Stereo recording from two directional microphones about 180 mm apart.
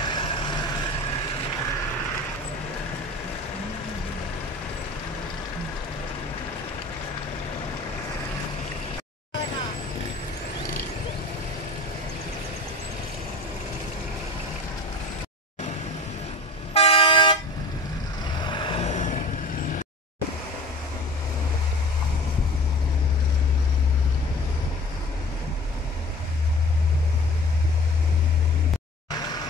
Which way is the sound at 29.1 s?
20° left (ahead or behind).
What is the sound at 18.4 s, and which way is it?
Vehicle, 25° left (ahead or behind).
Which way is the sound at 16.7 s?
30° left (ahead or behind).